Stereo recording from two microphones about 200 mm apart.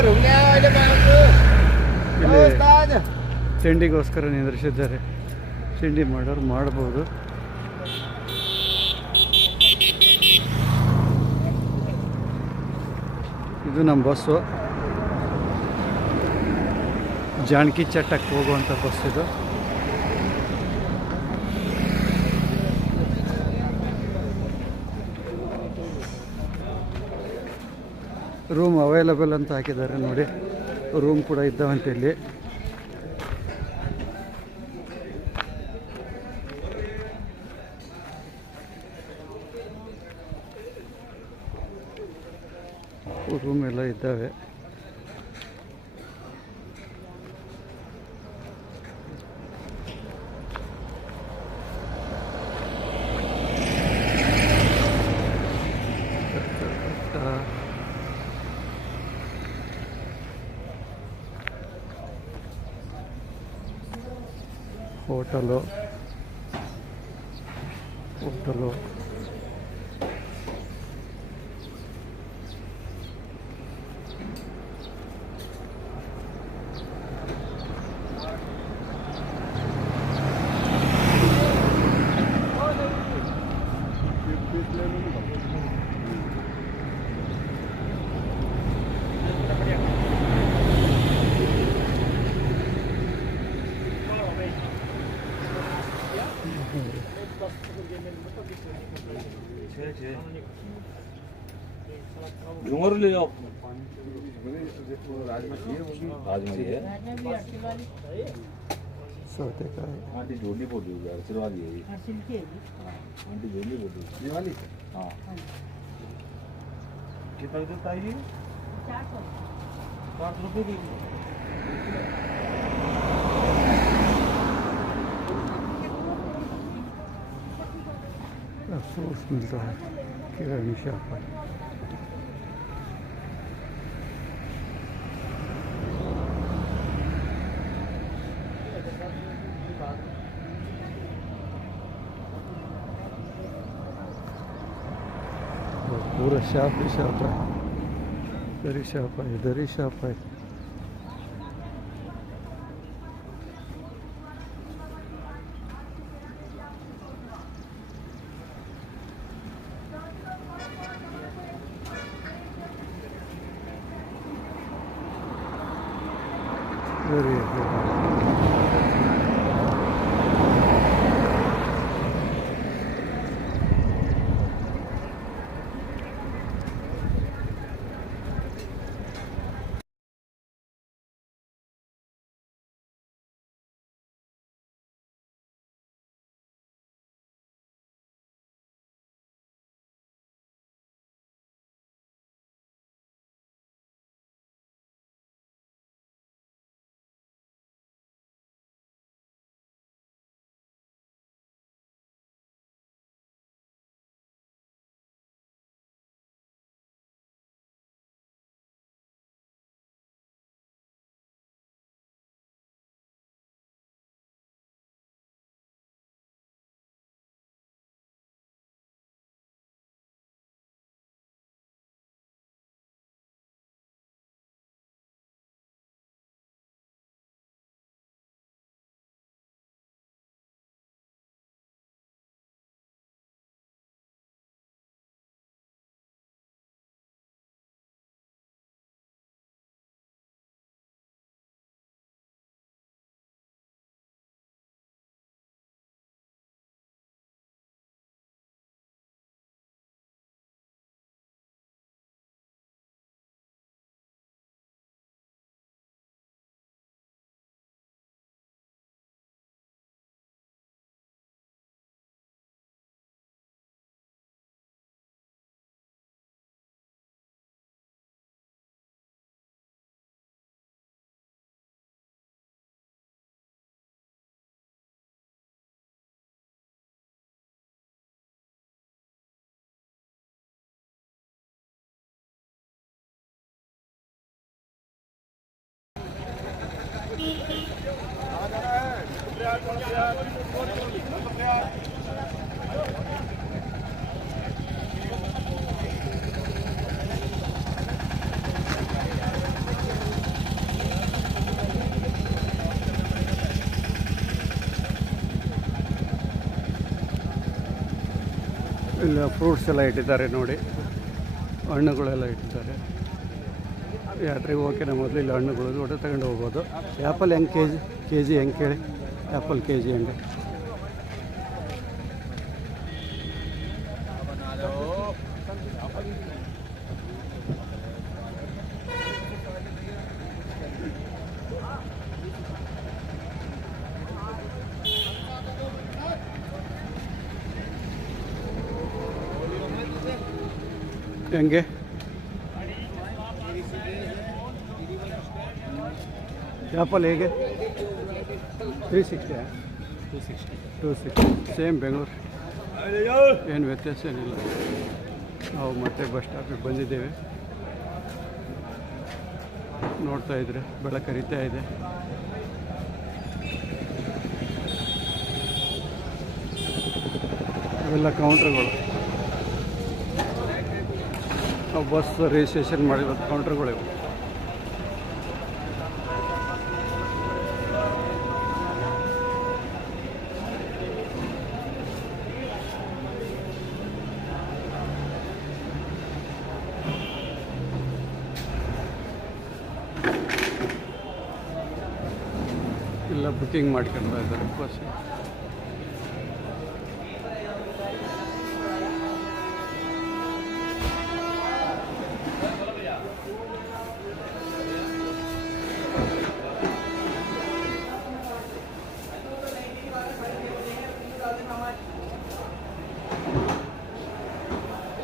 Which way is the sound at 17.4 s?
Centre (ahead or behind).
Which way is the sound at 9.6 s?
35° right (ahead or behind).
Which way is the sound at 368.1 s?
15° right (ahead or behind).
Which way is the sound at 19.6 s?
45° right (ahead or behind).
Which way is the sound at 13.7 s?
Centre (ahead or behind).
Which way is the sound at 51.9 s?
20° right (ahead or behind).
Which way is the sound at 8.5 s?
Centre (ahead or behind).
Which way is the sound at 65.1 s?
10° left (ahead or behind).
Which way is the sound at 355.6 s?
10° right (ahead or behind).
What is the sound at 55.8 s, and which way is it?
Vehicle, 40° left (ahead or behind).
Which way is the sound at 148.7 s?
10° left (ahead or behind).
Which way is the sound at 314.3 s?
5° right (ahead or behind).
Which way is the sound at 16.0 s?
45° right (ahead or behind).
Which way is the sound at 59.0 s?
55° right (ahead or behind).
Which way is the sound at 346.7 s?
10° right (ahead or behind).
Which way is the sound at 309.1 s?
15° right (ahead or behind).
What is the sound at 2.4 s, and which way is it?
Speech, 55° right (ahead or behind).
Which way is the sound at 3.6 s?
Centre (ahead or behind).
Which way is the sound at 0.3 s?
50° right (ahead or behind).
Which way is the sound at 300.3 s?
25° right (ahead or behind).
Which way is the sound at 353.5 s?
Centre (ahead or behind).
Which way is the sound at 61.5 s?
10° left (ahead or behind).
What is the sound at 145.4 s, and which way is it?
Vehicle, 15° right (ahead or behind).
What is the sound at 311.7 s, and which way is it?
Speech, 10° right (ahead or behind).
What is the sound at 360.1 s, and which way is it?
A man's voice, centre (ahead or behind).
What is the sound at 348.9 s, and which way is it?
Speech, 10° right (ahead or behind).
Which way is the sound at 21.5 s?
35° right (ahead or behind).